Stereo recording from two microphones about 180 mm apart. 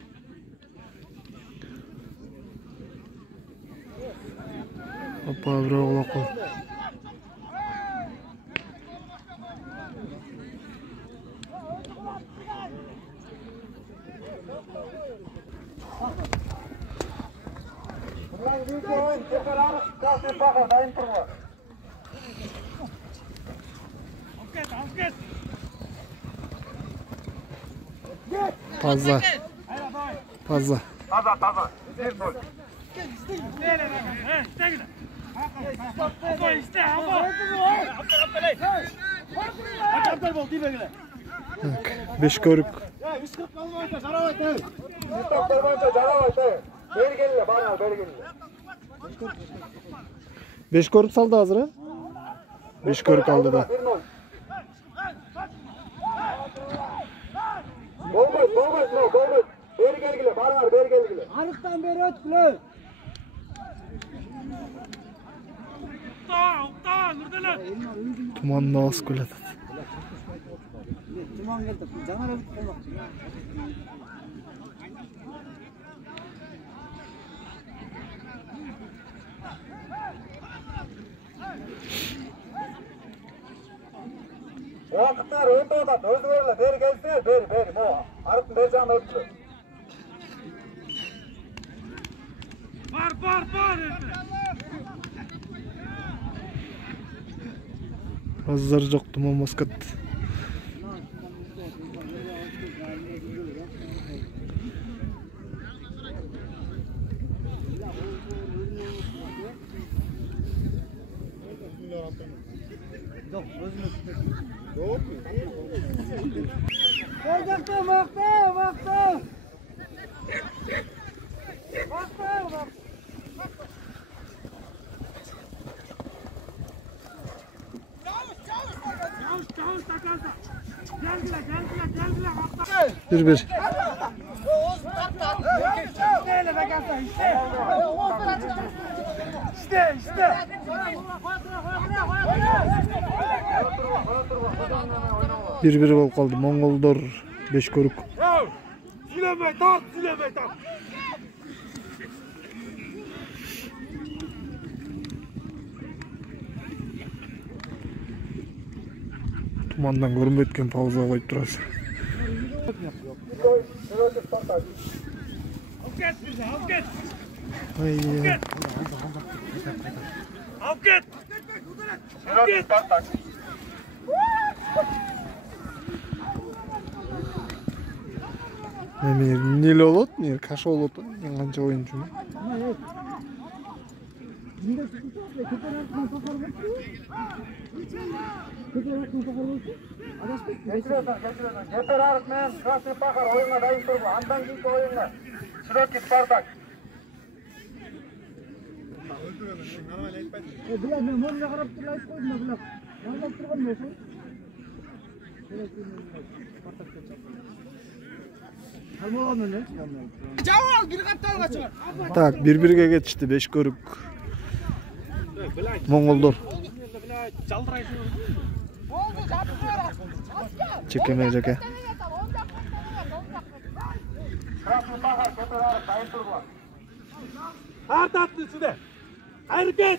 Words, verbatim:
Apa bro mako. Fazla. Fazla. Fazla fazla. beş körük. beş körük saldı hazır ha? beş körük aldı da. Boğmaz, boğmaz, boğmaz. Beri gelgile, var beri gelgile. Arıktan beri öt bile. Tuman nasıl kuladı? Tuman geldi, canar öldü olmak. Vakıtlar öldü odat, özü verirler, beri gelsin, beri, beri, mo. Arıkın beri canlı öldü. Var, var, var. Hazır yok Tuman Maskat. Yok, yok. Vakti, vakti, vakti. Vakti, vakti. Bir bir. İşte işte. Bir bir gol kaldı. Mongoldor beş körük. Sileme tat, sileme tat. Tumandan görünüp etken pauza koyup durası. Hayır. Avket. Avket. Emir nil olot, nil kaş olot, yanganca oyuncu mu? Yeter artık men, Krasny Pakar oyuna dayın turbu, andan giyik oyuna. Şiroki Spartak. Bilal, men onu yakarap turlayıp koydum da Bilal. Yandan turgan mı olsun? Tak, bir birge geçti, beş körük. Mongoldor. Çekemeyecek ya. Her tatlı üstüne. Hareket.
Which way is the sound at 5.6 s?
10° left (ahead or behind).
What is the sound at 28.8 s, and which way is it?
Speech, 5° left (ahead or behind).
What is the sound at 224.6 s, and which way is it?
Speech, 40° right (ahead or behind).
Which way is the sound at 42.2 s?
10° left (ahead or behind).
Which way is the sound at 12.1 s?
25° right (ahead or behind).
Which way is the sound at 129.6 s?
35° right (ahead or behind).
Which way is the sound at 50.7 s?
20° right (ahead or behind).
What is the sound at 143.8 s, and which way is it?
Speech, 45° right (ahead or behind).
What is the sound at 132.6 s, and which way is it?
Speech, 20° left (ahead or behind).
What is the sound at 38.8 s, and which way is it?
Speech, 90° left.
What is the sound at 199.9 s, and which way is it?
Speech, 45° right (ahead or behind).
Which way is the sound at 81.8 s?
10° left (ahead or behind).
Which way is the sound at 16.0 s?
55° right (ahead or behind).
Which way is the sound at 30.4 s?
10° left (ahead or behind).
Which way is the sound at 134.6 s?
30° left (ahead or behind).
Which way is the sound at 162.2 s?
45° right (ahead or behind).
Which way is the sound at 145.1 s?
45° right (ahead or behind).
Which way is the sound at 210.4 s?
80° left.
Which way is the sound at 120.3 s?
65° left (ahead or behind).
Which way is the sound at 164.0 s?
45° right (ahead or behind).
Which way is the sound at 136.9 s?
35° right (ahead or behind).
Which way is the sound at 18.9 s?
50° right (ahead or behind).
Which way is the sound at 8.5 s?
50° left (ahead or behind).